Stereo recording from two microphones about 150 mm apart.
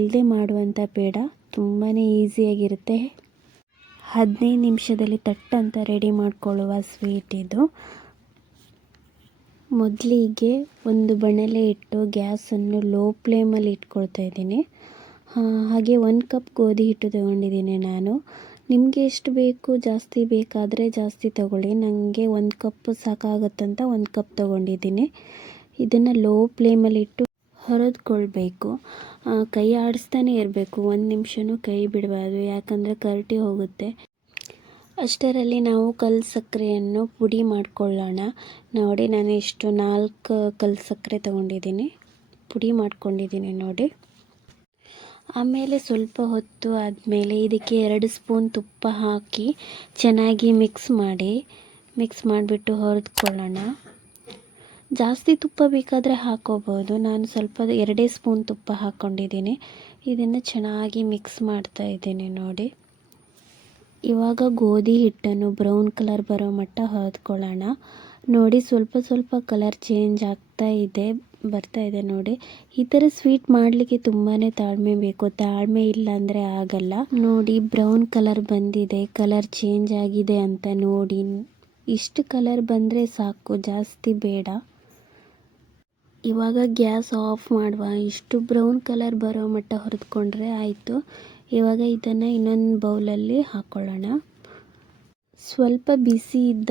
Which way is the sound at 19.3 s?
25° right (ahead or behind).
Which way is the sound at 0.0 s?
25° right (ahead or behind).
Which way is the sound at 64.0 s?
30° right (ahead or behind).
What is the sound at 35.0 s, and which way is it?
Speech, 35° right (ahead or behind).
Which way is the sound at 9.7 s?
25° right (ahead or behind).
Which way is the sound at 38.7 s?
35° right (ahead or behind).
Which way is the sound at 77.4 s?
30° right (ahead or behind).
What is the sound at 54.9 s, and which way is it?
A woman's voice, 35° right (ahead or behind).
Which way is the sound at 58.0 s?
30° right (ahead or behind).